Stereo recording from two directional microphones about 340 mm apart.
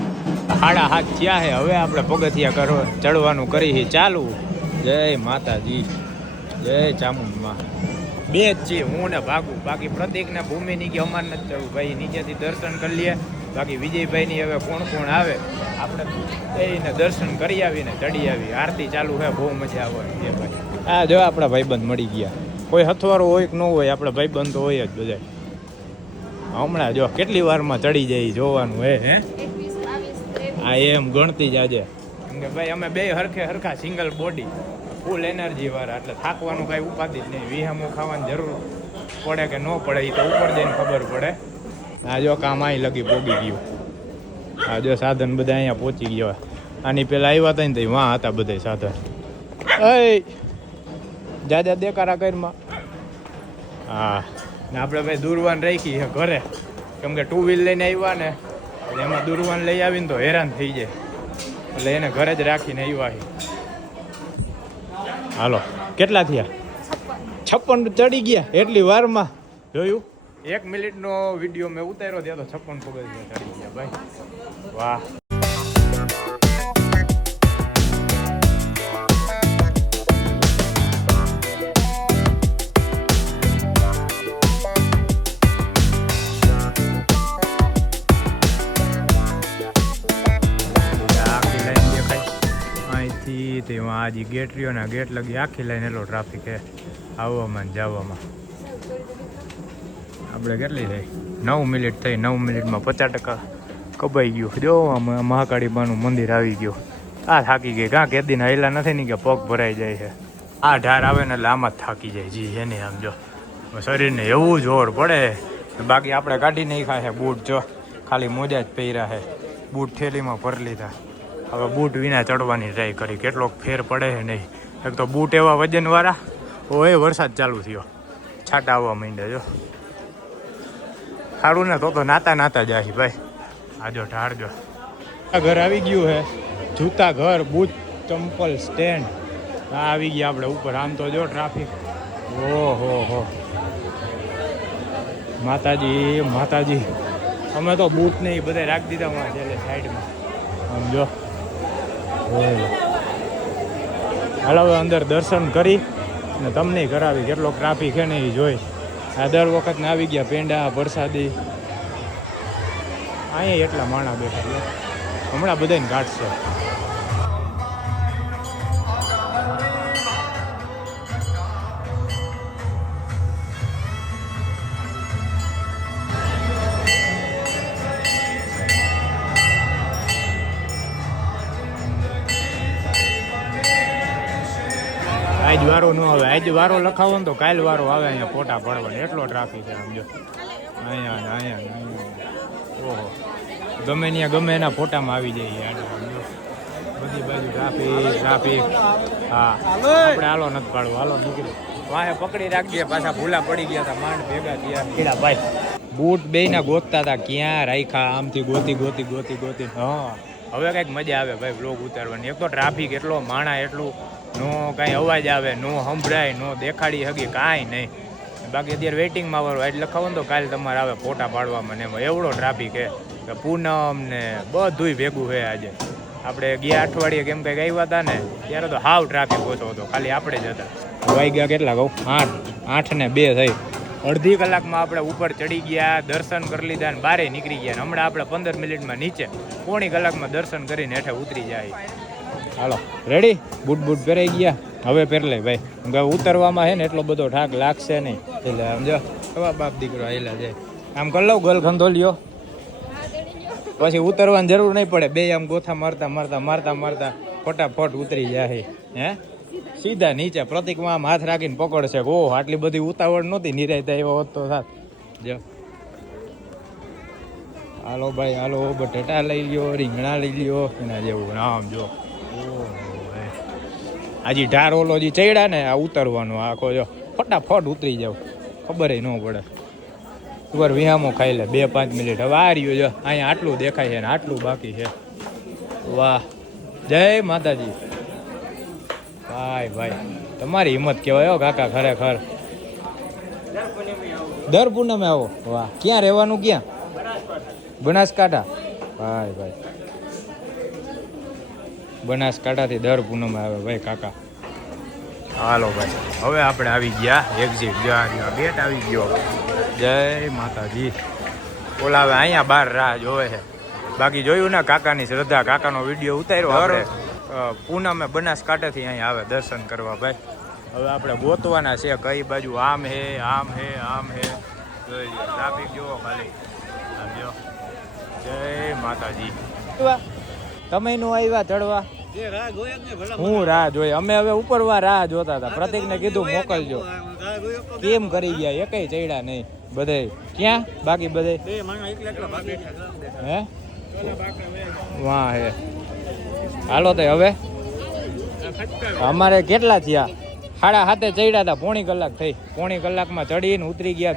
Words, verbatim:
સાડા હાથ થયા છે. હવે આપણે પગથિયા કરવા ચડવાનું કરી ચાલુ. જય માતાજી, જય ચામુંડમાં. બે જ છીએ, હું ને ભાગું. બાકી પ્રતિક ને ભૂમિની કે અમારે નથી ચડવું ભાઈ, નીચેથી દર્શન કરી લઈએ. બાકી વિજયભાઈની હવે કોણ કોણ આવે આપણે એને દર્શન કરી આવીને ચડી આવી. આરતી ચાલુ છે, બહુ મજા આવે એ ભાઈ. આ જો આપણા ભાઈબંધ મળી ગયા. કોઈ હથવારો હોય કે ન હોય, આપણે ભાઈબંધ તો હોય જ બધા. હમણાં જો કેટલી વારમાં ચડી જાય જોવાનું હે. હે આ એમ ગણતી જ આજે કે ભાઈ અમે બે હરખે હરખા સિંગલ બોડી ફૂલ એનર્જી વાળા, એટલે થાકવાનું કાંઈ ઉપાધિ જ નહીં. વિહામો ખાવાની જરૂર પડે કે ન પડે એ તો ઉપર જઈને ખબર પડે. આ જો કામ અહીં લગી પોગી ગયું. આ જો સાધન બધા અહીંયા પહોંચી ગયા. આની પેલા આવ્યા હતા ને તો વાં હતા બધા સાધન. એ જાજા દેકારા કરમાં. હા ને આપણે ભાઈ દુરવાન રાખી છે ઘરે, કેમ કે ટુ વ્હીલ લઈને આવ્યા ને એટલે એમાં દુરવાન લઈ આવીને તો હેરાન થઈ જાય, એટલે એને ઘરે જ રાખીને આવ્યા. હાલો કેટલા થયા? છપ્પન ચડી ગયા એટલી વારમાં. જોયું એક મિનિટનો વિડીયો મેં ઉતાર્યો ત્યાં તો છપ્પન પગથિયા ચડી ગયા ભાઈ. વાહ. તેમાં આજે ગેટ રહ્યો ને ગેટ લગી આખી લાઈન એટલો ટ્રાફિક હે આવવામાં ને જવામાં. આપણે કેટલી થઈ? નવ મિનિટ થઈ. નવ મિનિટમાં પચાસ ટકા કબાઈ ગયું. જો મહાકાળી બાનું મંદિર આવી ગયું. આ થાકી ગઈ. કાં કેદીને હેલા નથી ને કે પગ ભરાઈ જાય છે. આ ઢાર આવે ને એટલે આમાં જ થાકી જાય. જી એને આમ જો શરીરને એવું જોર પડે. બાકી આપણે કાઢી નહીં ખાય બૂટ. જો ખાલી મોજા જ પહેર્યા છે, બૂટ થેલીમાં ભરી લીધા. હવે બૂટ વિના ચડવાની ટ્રાય કરી, કેટલોક ફેર પડે છે નહીં. એક તો બૂટ એવા વજનવાળા. ઓય વરસાદ ચાલુ થયો, છાંટા આવવા માંડ્યા. જો સારું ને, તો તો નાતા નાતા જાય ભાઈ. આ જો ઢાળ જો ઘર આવી ગયું છે. જૂતા ઘર, બૂટ, ચંપલ સ્ટેન્ડ આ આવી ગયા આપણે ઉપર. આમ તો જો ટ્રાફિક. ઓહો હો માતાજી માતાજી. અમે તો બૂટ ને એ બધા રાખી દીધા માં છેલ્લે સાઈડમાં. આમ જો હાલો હવે અંદર દર્શન કરી ને તમને કરાવી. કેટલો ટ્રાફિક છે ને એ જોઈ. આ દર વખત ને આવી ગયા પેંડા પ્રસાદી. અહીંયા એટલા માણા બેઠા. હમણાં બધાને કાઢશે. આજ વારો ન આવે. આજ વારો લખાવો ને તો કાલ વારો આવે અહીંયા ફોટા પડવાનો. એટલો ટ્રાફિક છે સમજો. અહીંયા અહીંયા ઓહો ગમે ત્યાં ગમે એના ફોટામાં આવી જાય બધી બાજુ ટ્રાફિક ટ્રાફિક હા આપણે હાલો નથી પાડવું હાલો નીકળી વાહે પકડી રાખીએ પાછા ભૂલા પડી ગયા હતા માંડ ભેગા થયા કીડા ભાઈ બૂટ બેયના ગોતતા હતા ક્યાં રાખ્યા આમથી ગોતી ગોતી ગોતી ગોતી હા હવે કંઈક મજા આવે ભાઈ બ્લોગ ઉતારવાની એક તો ટ્રાફિક એટલો માણા એટલું નો કાંઈ અવાજ આવે નો સંભળાય નો દેખાડી હકી કાંઈ નહીં બાકી અત્યારે વેઇટિંગમાં વાળો એટલે લખાવો ને તો કાલે તમારે આવે ફોટા પાડવામાં ને એમાં એવડો ટ્રાફિક છે કે પૂનમ ને બધુંય ભેગું છે આજે આપણે ગયા અઠવાડિયે કેમ કંઈક આવ્યા હતા ને ત્યારે તો હાવ ટ્રાફિક ઓછો હતો ખાલી આપણે જ હતા વાગ્યા કેટલા કહું આઠ આઠ ને બે થઈ અડધી કલાકમાં આપણે ઉપર ચડી ગયા દર્શન કરી લીધા ને બારે નીકળી ગયા હમણાં આપણે પંદર મિનિટમાં નીચે પોણી કલાકમાં દર્શન કરીને હેઠે ઉતરી જાય હાલો રેડી બૂટ બૂટ પહેરાઈ ગયા હવે પહેર લે ભાઈ ઉતરવામાં છે ને એટલો બધો ઠાક લાગશે નહીં એટલે સમજો કવા બાપ દીકરો આવેલા છે આમ કરી લઉં ગલ ખંધોલિયો પછી ઉતરવાની જરૂર નહીં પડે બે આમ ગોથા મારતા મારતા મારતા મારતા ફટાફટ ઉતરી જાય હે સીધા નીચે પ્રતિકમાં આમ હાથ રાખીને પકડશે ઓહ આટલી બધી ઉતાવળ નહોતી નિરાયતા એવો હોત તો સાથ જો હાલો ભાઈ હાલો બટેટા લઈ લ્યો રીંગણા લઈ લ્યો એના જેવું આમ જો હજી ઢાર ઓલો જે ચડ્યા ને આ ઉતરવાનો આખો જો ફટાફટ ઉતરી જાવ ખબર ન પડે ઉપર વિહામો ખાઈ લે બે પાંચ મિનિટ હવે આ રહ્યું જો અહીંયા આટલું દેખાય છે ને આટલું બાકી છે વાહ જય માતાજી ભાઈ ભાઈ તમારી હિંમત કહેવાય હો કાકા ખરેખર દર પૂનમે આવો વાહ ક્યાં રહેવાનું ક્યાં બનાસકાંઠા ભાઈ ભાઈ બનાસકાંઠાથી દર પૂનમે આવે ભાઈ કાકા હાલો ભાઈ હવે આપણે આવી ગયા એક્ઝિટ ગેટ આવી ગયો જય માતાજી ઓલા હવે અહીંયા બહાર રાહ જોવે છે બાકી જોયું ને કાકાની શ્રદ્ધા કાકાનો વિડીયો ઉતાર્યો આપણે પૂનમે બનાસકાંઠાથી અહીંયા આવે દર્શન કરવા ભાઈ હવે આપણે ગોતવાના છે કઈ બાજુ આમ હે આમ હે આમ હે ટ્રાફિક જોવો ખાલી જો જય માતાજી તમે નું આવ્યા ચડવા હું રાહ જોઈ અમે હવે ઉપરવા રાહ જોતા હતા પ્રતિકને કીધું મોકલજો કેમ કરી ગયા એકય ચડ્યા નહીં બધે ક્યાં બાકી બધે હે વાહ હે હાલો તો હવે અમારે કેટલા થયા સાડા હાથે ચડ્યા હતા પોણી કલાક થઈ પોણી કલાકમાં ચડીને ઉતરી ગયા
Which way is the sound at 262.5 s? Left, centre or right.
Centre.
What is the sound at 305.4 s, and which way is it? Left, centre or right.
A man's voice, centre.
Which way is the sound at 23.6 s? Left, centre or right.
Centre.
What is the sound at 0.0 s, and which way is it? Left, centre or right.
Speech, centre.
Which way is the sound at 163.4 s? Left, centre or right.
Left.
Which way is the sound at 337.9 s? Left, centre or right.
Centre.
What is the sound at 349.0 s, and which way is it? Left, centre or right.
Speech, centre.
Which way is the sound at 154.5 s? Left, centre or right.
Centre.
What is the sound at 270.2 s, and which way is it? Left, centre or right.
A man's voice, centre.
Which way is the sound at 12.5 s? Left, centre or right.
Centre.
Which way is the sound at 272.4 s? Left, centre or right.
Centre.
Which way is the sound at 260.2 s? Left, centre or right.
Centre.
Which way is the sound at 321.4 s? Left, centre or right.
Centre.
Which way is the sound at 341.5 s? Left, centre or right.
Centre.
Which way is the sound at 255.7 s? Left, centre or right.
Right.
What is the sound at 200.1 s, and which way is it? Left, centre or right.
Speech, centre.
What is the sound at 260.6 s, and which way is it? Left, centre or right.
Speech, right.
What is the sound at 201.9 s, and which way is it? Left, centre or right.
A man's voice, centre.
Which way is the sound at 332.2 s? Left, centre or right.
Centre.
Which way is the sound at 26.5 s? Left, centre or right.
Centre.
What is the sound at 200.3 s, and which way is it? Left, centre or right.
A man's voice, centre.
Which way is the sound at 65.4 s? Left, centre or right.
Centre.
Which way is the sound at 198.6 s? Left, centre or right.
Centre.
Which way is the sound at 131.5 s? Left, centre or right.
Centre.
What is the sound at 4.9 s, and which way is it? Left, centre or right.
Speech, right.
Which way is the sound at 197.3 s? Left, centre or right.
Centre.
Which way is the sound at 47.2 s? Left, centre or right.
Centre.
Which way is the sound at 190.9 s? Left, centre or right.
Centre.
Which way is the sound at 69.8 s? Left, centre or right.
Centre.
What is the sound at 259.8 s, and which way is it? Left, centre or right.
Speech, centre.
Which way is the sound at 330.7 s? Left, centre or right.
Centre.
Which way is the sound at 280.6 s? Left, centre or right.
Centre.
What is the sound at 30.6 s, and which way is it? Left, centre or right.
Speech, centre.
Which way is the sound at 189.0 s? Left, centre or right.
Centre.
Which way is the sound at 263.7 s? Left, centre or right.
Right.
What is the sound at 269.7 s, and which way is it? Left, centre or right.
Speech, centre.